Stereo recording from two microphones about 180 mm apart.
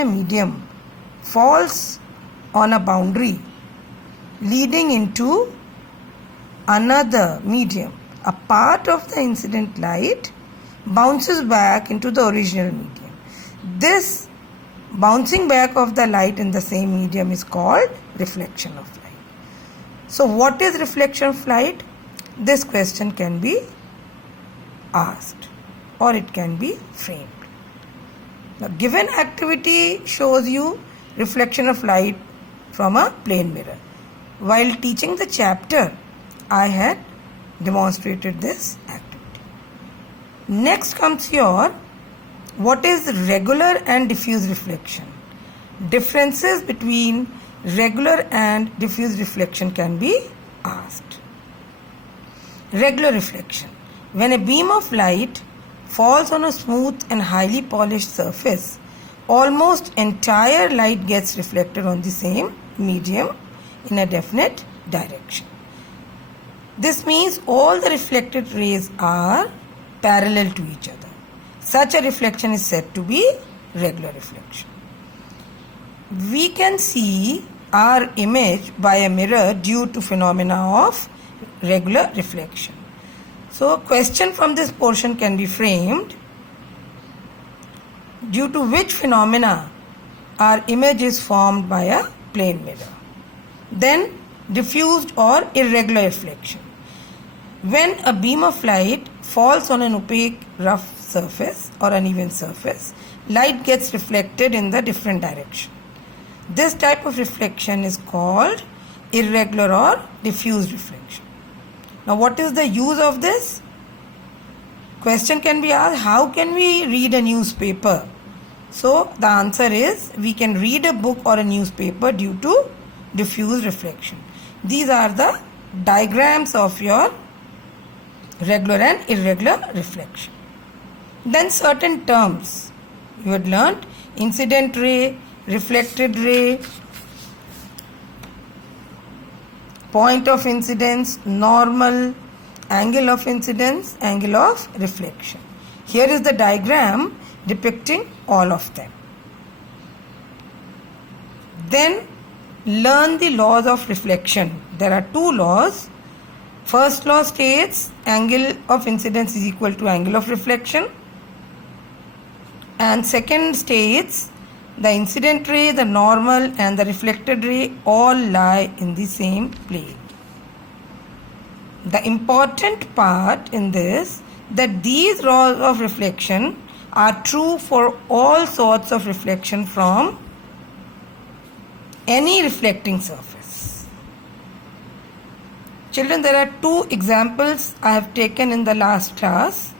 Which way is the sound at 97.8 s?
25° left (ahead or behind).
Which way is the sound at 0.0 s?
20° left (ahead or behind).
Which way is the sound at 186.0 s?
20° left (ahead or behind).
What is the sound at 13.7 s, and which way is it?
A woman's voice, 20° left (ahead or behind).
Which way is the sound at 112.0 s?
25° left (ahead or behind).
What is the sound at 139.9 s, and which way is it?
Speech, 20° left (ahead or behind).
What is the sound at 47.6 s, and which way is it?
A woman's voice, 20° left (ahead or behind).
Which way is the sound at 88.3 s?
20° left (ahead or behind).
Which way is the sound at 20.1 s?
20° left (ahead or behind).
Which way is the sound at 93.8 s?
25° left (ahead or behind).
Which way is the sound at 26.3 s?
20° left (ahead or behind).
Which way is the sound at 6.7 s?
20° left (ahead or behind).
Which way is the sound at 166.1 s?
20° left (ahead or behind).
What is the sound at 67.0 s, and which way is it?
A woman's voice, 20° left (ahead or behind).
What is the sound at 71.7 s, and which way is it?
Speech, 20° left (ahead or behind).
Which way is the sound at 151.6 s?
20° left (ahead or behind).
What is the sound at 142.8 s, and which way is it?
A woman's voice, 20° left (ahead or behind).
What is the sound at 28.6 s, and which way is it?
Speech, 20° left (ahead or behind).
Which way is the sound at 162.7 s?
20° left (ahead or behind).